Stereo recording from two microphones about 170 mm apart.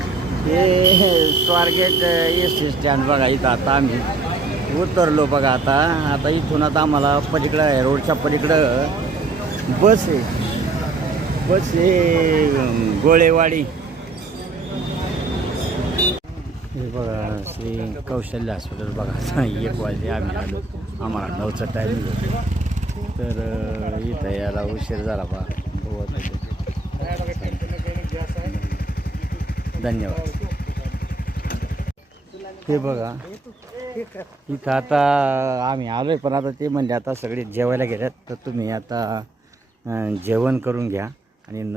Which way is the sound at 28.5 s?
60° left (ahead or behind).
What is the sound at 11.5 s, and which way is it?
Speech, 55° right (ahead or behind).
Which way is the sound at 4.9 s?
25° right (ahead or behind).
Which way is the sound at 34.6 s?
5° right (ahead or behind).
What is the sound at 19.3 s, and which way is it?
Speech, centre (ahead or behind).